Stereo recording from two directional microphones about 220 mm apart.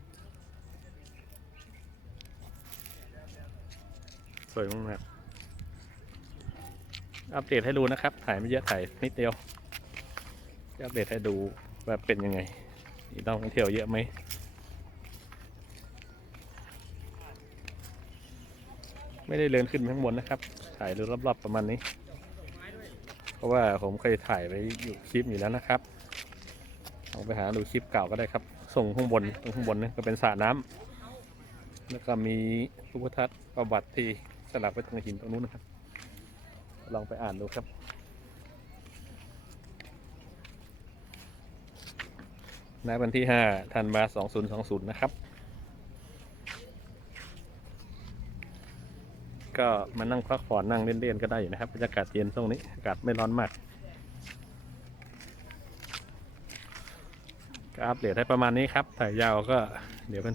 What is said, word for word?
สวยมากอัปเดตให้ดูนะครับถ่ายไม่เยอะถ่ายนิดเดียวอัปเดตให้ดูว่าเป็นยังไงมีนักท่องเที่ยวเยอะไหมไม่ได้เดินขึ้นข้างบนนะครับถ่ายดูรอบๆประมาณนี้เพราะว่าผมเคยถ่ายไว้อยู่คลิปอยู่แล้วนะครับลองไปหาดูคลิปเก่าก็ได้ครับส่งข้างบนตรงข้างบนนี่ก็เป็นสระน้ำแล้วก็มีรูปทัศน์ประวัติที่สลักไว้ตรงหินตรงนู้นนะครับลองไปอ่านดูครับณวันที่ห้าธันวาคมสองพันยี่สิบนะครับก็มานั่งพักผ่อนนั่งเล่นๆก็ได้อยู่นะครับบรรยากาศเย็นตรงนี้อากาศไม่ร้อนมากก็อัปเดตให้ประมาณนี้ครับถ่ายยาวก็เดี๋ยว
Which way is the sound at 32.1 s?
15° right (ahead or behind).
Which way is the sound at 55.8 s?
15° left (ahead or behind).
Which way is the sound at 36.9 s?
15° right (ahead or behind).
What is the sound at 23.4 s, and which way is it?
Speech, 5° right (ahead or behind).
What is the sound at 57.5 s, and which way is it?
Speech, 5° right (ahead or behind).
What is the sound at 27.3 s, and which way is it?
Speech, 20° right (ahead or behind).